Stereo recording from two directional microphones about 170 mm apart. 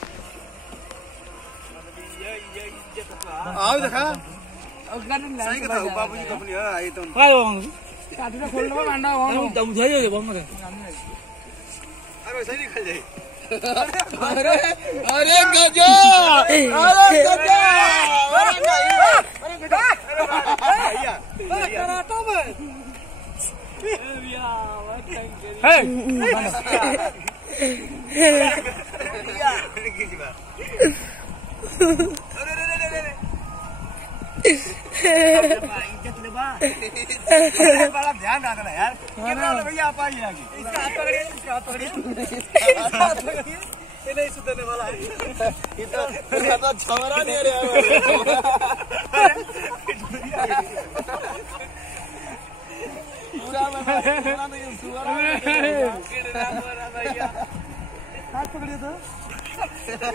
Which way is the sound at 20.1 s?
10° left (ahead or behind).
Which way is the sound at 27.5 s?
10° right (ahead or behind).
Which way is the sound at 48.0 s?
30° right (ahead or behind).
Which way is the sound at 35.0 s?
10° right (ahead or behind).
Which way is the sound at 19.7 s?
Centre (ahead or behind).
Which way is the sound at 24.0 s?
40° right (ahead or behind).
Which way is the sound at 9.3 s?
45° right (ahead or behind).